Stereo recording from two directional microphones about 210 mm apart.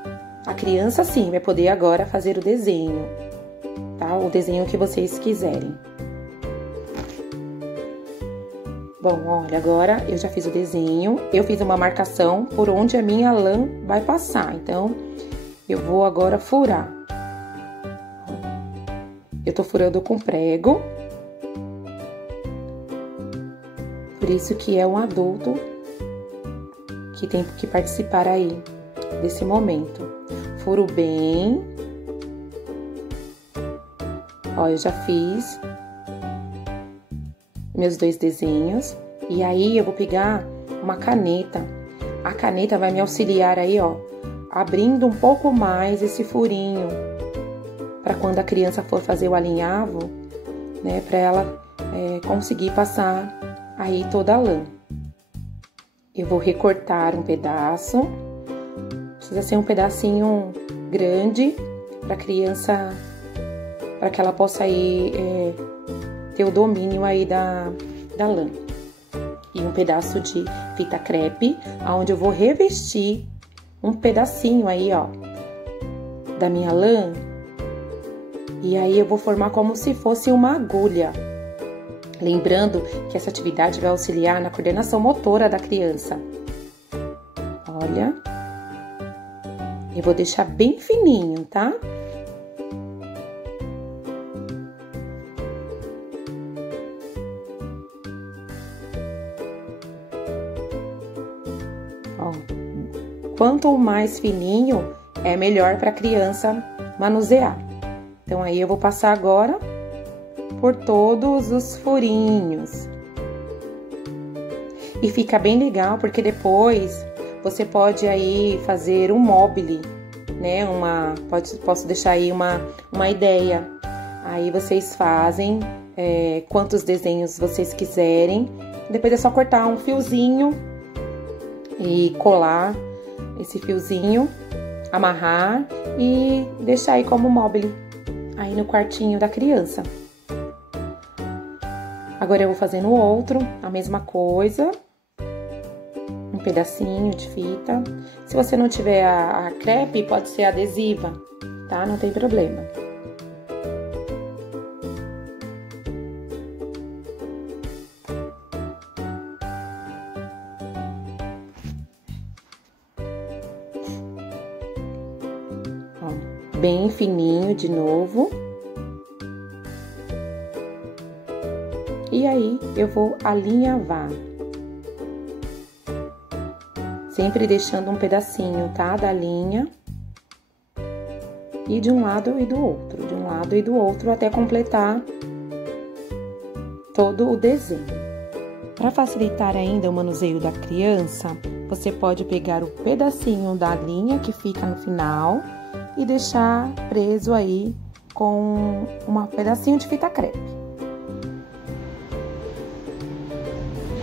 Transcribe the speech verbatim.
A criança, sim, vai poder agora fazer o desenho, tá? O desenho que vocês quiserem. Bom, olha, agora eu já fiz o desenho, eu fiz uma marcação por onde a minha lã vai passar, então, eu vou agora furar. Eu tô furando com prego, por isso que é um adulto que tem que participar aí desse momento. Furo bem. Ó, eu já fiz meus dois desenhos. E aí, eu vou pegar uma caneta. A caneta vai me auxiliar aí, ó, abrindo um pouco mais esse furinho. Pra quando a criança for fazer o alinhavo, né, pra ela é, conseguir passar aí toda a lã. Eu vou recortar um pedaço. Precisa ser um pedacinho grande pra criança, pra que ela possa ir, é, ter o domínio aí da, da lã. E um pedaço de fita crepe, onde eu vou revestir um pedacinho aí, ó, da minha lã. E aí, eu vou formar como se fosse uma agulha. Lembrando que essa atividade vai auxiliar na coordenação motora da criança. Olha. Eu vou deixar bem fininho, tá? Ó. Quanto mais fininho, é melhor para a criança manusear. Então, aí, eu vou passar agora por todos os furinhos. E fica bem legal, porque depois você pode aí fazer um mobile, né? Uma, pode, posso deixar aí uma, uma ideia. Aí, vocês fazem é, quantos desenhos vocês quiserem. Depois é só cortar um fiozinho e colar esse fiozinho, amarrar e deixar aí como mobile. Aí no quartinho da criança. Agora eu vou fazer no outro, a mesma coisa. Um pedacinho de fita. Se você não tiver a, a crepe, pode ser adesiva, tá? Não tem problema. Bem fininho de novo. E aí, eu vou alinhavar. Sempre deixando um pedacinho, tá? Da linha. E de um lado e do outro. De um lado e do outro, até completar todo o desenho. Para facilitar ainda o manuseio da criança, você pode pegar o pedacinho da linha que fica no final e deixar preso aí com um pedacinho de fita crepe.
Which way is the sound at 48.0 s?
15° right (ahead or behind).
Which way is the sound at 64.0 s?
20° right (ahead or behind).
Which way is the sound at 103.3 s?
15° right (ahead or behind).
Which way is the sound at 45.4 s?
15° right (ahead or behind).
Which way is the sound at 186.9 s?
15° right (ahead or behind).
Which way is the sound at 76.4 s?
20° right (ahead or behind).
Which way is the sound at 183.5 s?
15° right (ahead or behind).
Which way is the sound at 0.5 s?
20° right (ahead or behind).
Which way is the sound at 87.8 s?
15° right (ahead or behind).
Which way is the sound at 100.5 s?
Centre (ahead or behind).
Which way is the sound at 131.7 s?
15° right (ahead or behind).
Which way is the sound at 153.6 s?
Centre (ahead or behind).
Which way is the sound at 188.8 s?
25° right (ahead or behind).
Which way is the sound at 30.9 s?
20° right (ahead or behind).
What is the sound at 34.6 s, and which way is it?
Speech, 15° right (ahead or behind).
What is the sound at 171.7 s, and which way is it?
Music, centre (ahead or behind).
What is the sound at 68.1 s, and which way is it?
Speech, 25° right (ahead or behind).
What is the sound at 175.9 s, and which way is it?
Music, centre (ahead or behind).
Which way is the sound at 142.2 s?
15° right (ahead or behind).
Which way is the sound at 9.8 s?
20° right (ahead or behind).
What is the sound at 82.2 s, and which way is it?
Speech, 15° right (ahead or behind).